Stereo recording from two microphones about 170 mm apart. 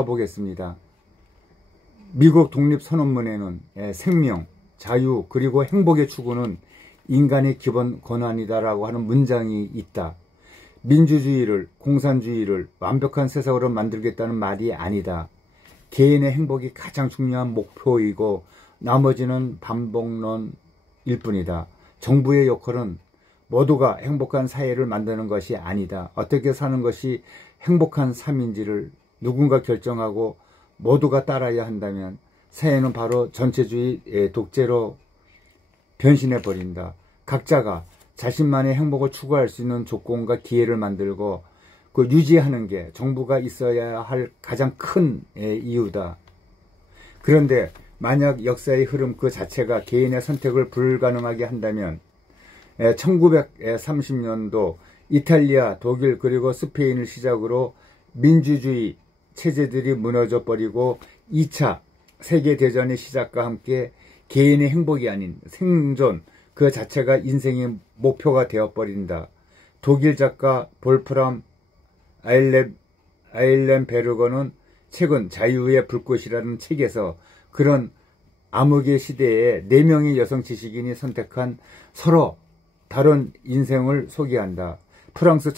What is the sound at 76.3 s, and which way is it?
Speech, 25° right (ahead or behind).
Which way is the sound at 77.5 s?
10° right (ahead or behind).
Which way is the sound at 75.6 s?
10° right (ahead or behind).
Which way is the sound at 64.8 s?
30° right (ahead or behind).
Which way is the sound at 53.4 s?
30° right (ahead or behind).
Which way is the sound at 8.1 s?
15° right (ahead or behind).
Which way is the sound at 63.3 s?
30° right (ahead or behind).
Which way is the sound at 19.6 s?
10° right (ahead or behind).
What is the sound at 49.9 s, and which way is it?
Speech, 30° left (ahead or behind).